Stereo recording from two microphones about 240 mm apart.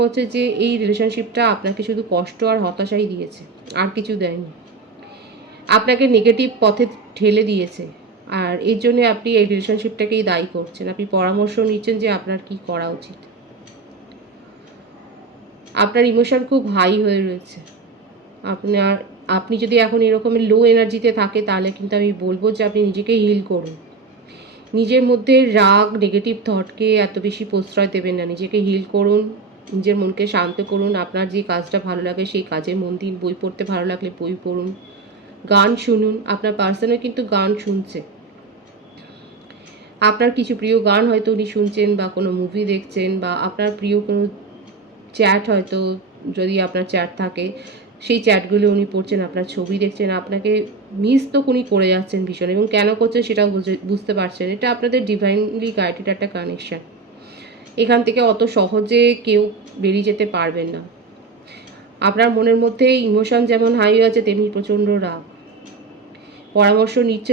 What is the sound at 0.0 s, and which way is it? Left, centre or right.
A woman's voice, right.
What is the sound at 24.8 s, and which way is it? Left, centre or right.
Speech, right.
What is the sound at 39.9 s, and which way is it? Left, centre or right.
Speech, right.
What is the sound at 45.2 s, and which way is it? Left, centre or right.
Speech, right.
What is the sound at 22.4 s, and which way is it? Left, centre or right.
Speech, right.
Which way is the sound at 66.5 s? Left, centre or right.
Right.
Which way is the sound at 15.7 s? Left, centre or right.
Right.